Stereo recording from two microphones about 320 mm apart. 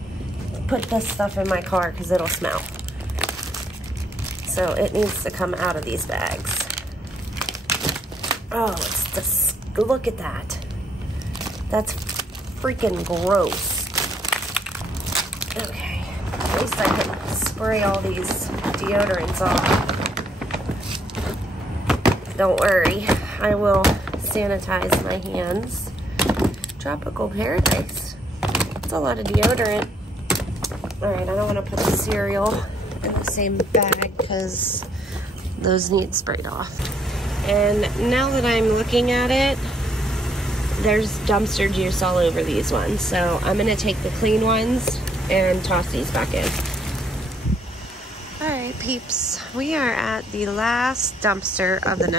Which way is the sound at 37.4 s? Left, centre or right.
Centre.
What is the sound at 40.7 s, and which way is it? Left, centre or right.
Speech, centre.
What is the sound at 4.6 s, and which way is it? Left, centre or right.
Speech, centre.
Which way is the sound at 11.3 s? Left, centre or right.
Centre.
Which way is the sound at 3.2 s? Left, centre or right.
Centre.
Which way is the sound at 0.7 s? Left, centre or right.
Centre.